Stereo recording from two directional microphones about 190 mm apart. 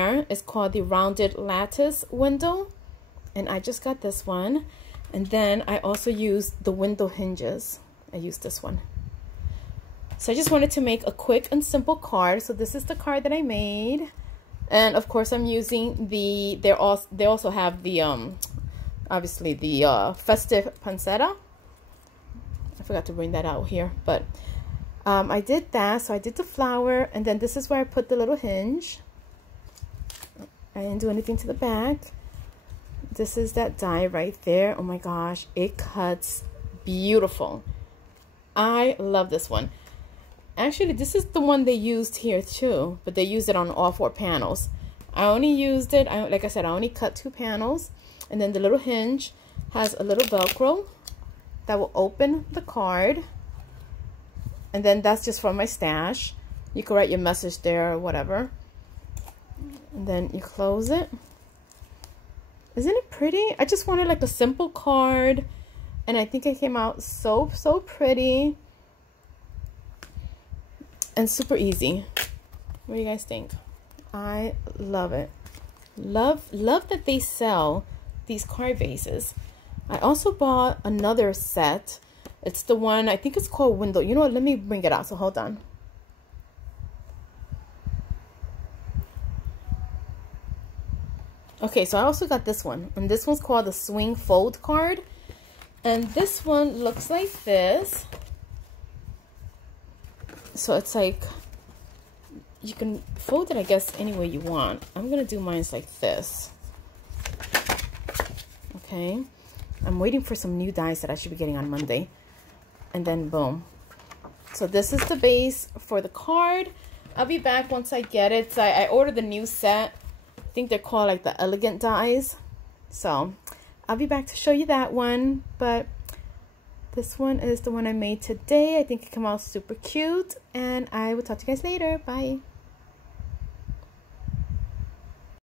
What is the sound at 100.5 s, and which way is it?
A woman's voice, 20° left (ahead or behind).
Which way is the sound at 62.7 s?
15° left (ahead or behind).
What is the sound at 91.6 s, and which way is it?
A woman's voice, 25° left (ahead or behind).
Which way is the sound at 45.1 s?
30° left (ahead or behind).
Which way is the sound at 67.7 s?
15° left (ahead or behind).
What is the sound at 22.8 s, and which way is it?
Speech, 20° left (ahead or behind).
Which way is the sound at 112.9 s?
15° left (ahead or behind).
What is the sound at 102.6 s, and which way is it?
Speech, 25° left (ahead or behind).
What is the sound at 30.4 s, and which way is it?
Speech, 15° left (ahead or behind).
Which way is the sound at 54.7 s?
15° left (ahead or behind).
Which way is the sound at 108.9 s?
20° left (ahead or behind).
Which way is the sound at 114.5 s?
15° left (ahead or behind).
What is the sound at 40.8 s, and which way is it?
A woman's voice, 35° left (ahead or behind).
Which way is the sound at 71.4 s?
25° left (ahead or behind).